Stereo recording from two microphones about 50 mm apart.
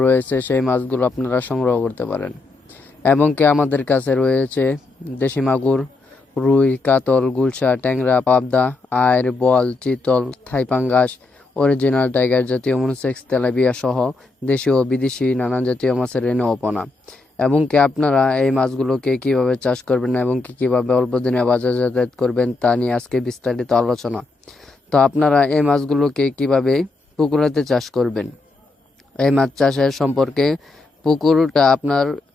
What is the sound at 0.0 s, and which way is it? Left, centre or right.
Speech, left.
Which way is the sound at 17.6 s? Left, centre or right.
Left.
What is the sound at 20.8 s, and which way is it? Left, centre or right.
A man's voice, left.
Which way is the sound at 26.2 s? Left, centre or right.
Left.